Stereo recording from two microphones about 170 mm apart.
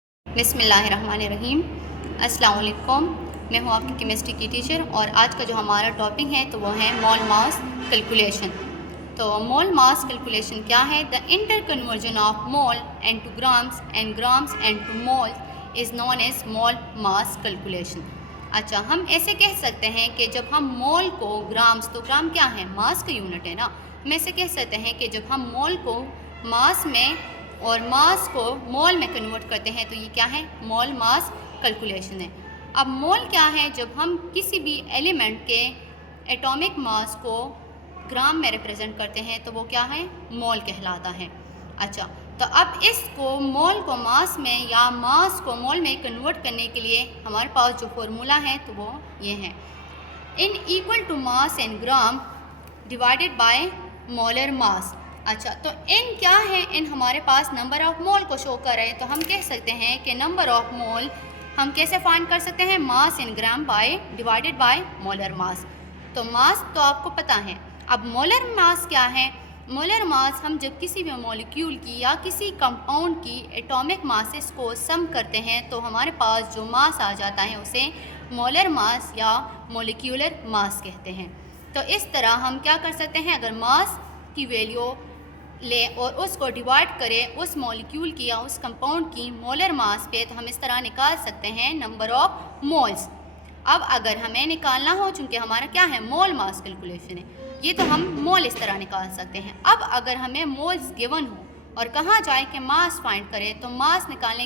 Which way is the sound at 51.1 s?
55° left (ahead or behind).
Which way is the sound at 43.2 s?
55° left (ahead or behind).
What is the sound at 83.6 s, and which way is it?
A woman's voice, 45° left (ahead or behind).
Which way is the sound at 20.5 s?
50° left (ahead or behind).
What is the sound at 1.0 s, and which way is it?
A woman's voice, 50° left (ahead or behind).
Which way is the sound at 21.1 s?
50° left (ahead or behind).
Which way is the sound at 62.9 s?
50° left (ahead or behind).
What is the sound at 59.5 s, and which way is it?
A woman's voice, 55° left (ahead or behind).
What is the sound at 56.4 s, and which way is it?
A woman's voice, 60° left (ahead or behind).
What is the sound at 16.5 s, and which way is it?
A woman's voice, 50° left (ahead or behind).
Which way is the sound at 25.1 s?
55° left (ahead or behind).